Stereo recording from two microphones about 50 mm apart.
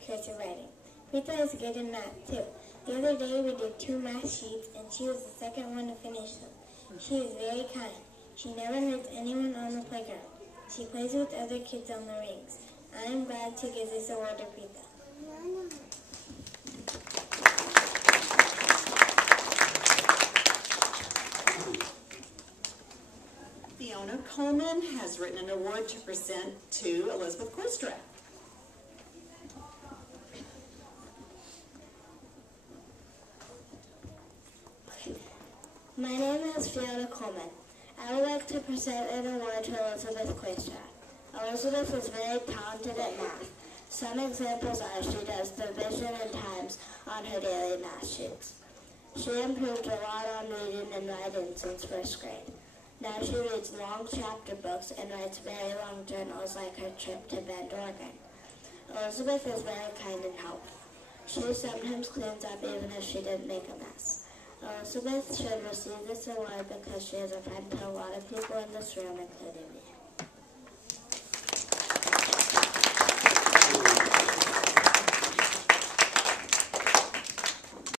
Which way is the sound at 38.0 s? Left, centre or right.
Left.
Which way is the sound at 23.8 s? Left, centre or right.
Left.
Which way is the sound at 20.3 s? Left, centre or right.
Centre.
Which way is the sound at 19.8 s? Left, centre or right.
Centre.